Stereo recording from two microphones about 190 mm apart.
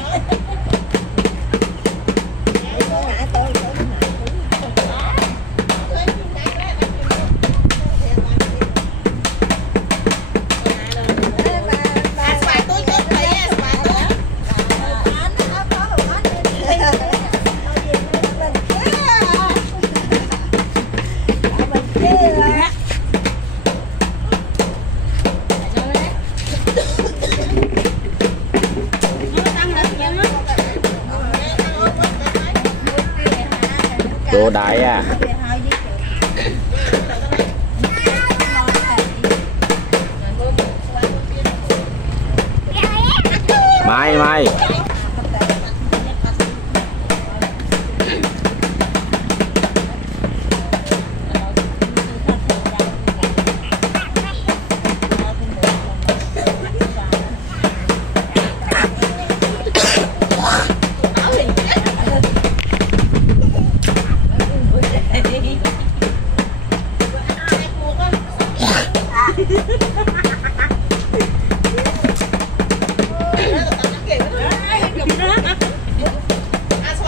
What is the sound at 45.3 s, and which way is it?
Music, 60° left (ahead or behind).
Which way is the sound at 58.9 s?
65° left (ahead or behind).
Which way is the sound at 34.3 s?
15° right (ahead or behind).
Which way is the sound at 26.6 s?
55° left (ahead or behind).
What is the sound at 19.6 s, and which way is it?
Music, 60° left (ahead or behind).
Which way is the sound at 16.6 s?
35° left (ahead or behind).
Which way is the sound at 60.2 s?
65° left (ahead or behind).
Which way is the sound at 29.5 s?
45° left (ahead or behind).